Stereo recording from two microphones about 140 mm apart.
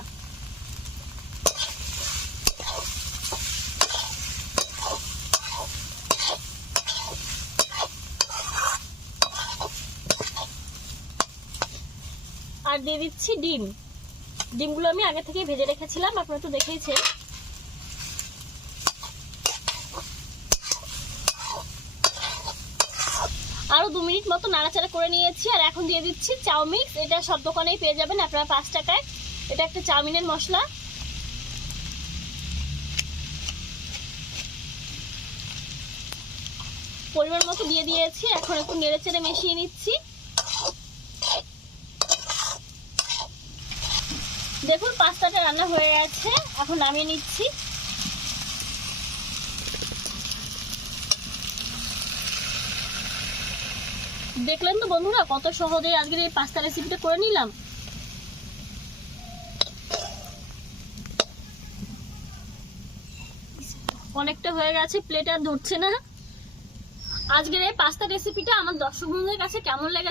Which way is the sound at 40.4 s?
10° right (ahead or behind).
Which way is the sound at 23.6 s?
25° right (ahead or behind).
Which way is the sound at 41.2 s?
20° right (ahead or behind).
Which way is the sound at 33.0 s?
25° right (ahead or behind).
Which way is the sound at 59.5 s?
10° right (ahead or behind).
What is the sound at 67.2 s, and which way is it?
A woman's voice, 30° right (ahead or behind).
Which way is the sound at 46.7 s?
35° right (ahead or behind).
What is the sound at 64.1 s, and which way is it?
A woman's voice, 30° right (ahead or behind).